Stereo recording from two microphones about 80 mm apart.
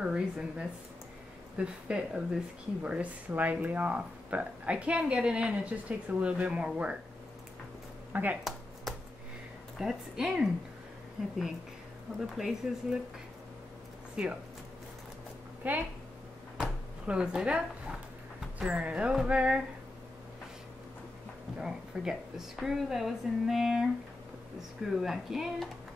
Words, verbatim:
For a reason, this the fit of this keyboard is slightly off, but I can get it in. It just takes a little bit more work. Okay, that's in. I think all the places look sealed. Okay, close it up, turn it over. Don't forget the screw that was in there. Put the screw back in.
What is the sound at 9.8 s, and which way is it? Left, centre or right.
Speech, centre.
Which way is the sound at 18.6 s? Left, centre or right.
Centre.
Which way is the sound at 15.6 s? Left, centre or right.
Centre.